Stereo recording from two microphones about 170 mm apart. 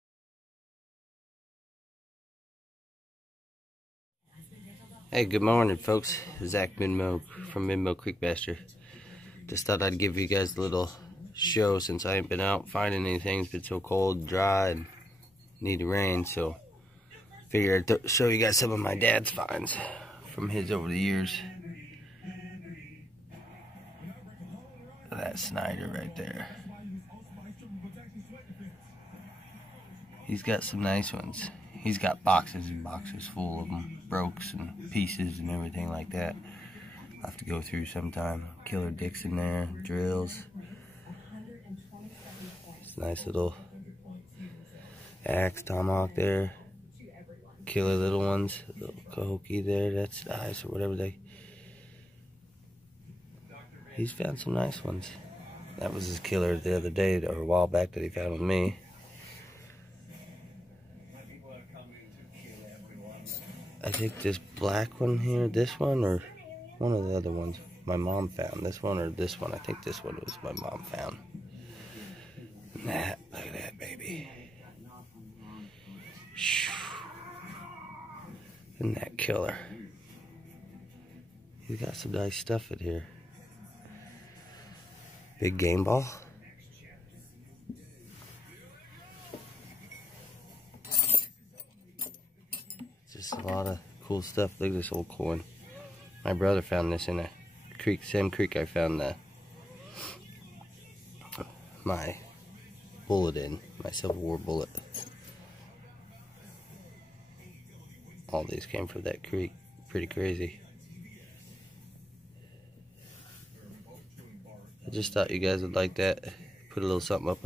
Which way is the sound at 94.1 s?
20° left (ahead or behind).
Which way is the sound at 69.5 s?
Centre (ahead or behind).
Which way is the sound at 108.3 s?
5° left (ahead or behind).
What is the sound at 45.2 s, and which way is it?
Speech, 10° left (ahead or behind).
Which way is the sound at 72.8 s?
Centre (ahead or behind).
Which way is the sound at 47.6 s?
5° left (ahead or behind).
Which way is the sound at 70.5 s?
Centre (ahead or behind).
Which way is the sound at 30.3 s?
10° left (ahead or behind).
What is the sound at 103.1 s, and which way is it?
Speech, 25° left (ahead or behind).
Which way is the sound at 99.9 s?
5° left (ahead or behind).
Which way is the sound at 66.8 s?
20° right (ahead or behind).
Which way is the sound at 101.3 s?
10° left (ahead or behind).